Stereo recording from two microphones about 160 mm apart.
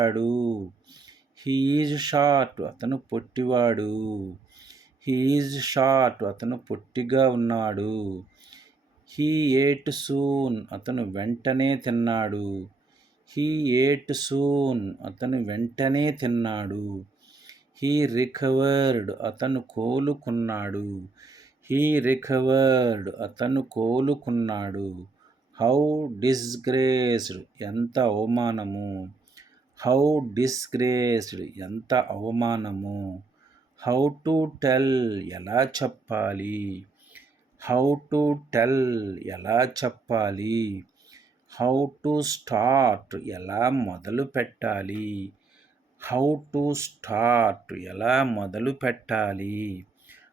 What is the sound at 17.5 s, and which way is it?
Speech, 20° right (ahead or behind).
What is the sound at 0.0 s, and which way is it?
Speech, 25° right (ahead or behind).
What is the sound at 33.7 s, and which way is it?
Speech, 20° right (ahead or behind).